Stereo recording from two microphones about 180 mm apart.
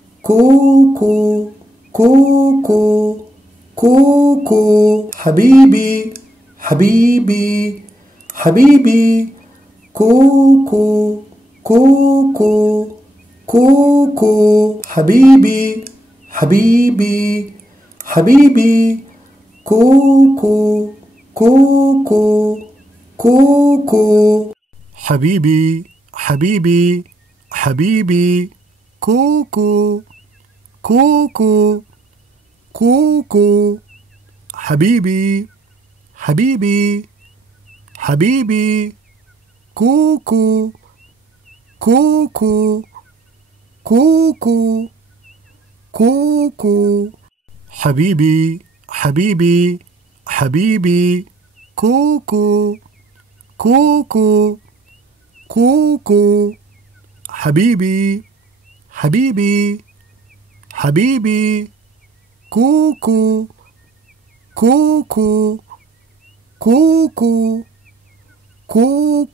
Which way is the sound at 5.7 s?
50° right (ahead or behind).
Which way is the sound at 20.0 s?
45° right (ahead or behind).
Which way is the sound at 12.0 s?
45° right (ahead or behind).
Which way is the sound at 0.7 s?
45° right (ahead or behind).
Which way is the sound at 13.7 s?
50° right (ahead or behind).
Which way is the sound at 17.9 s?
50° right (ahead or behind).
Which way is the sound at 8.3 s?
50° right (ahead or behind).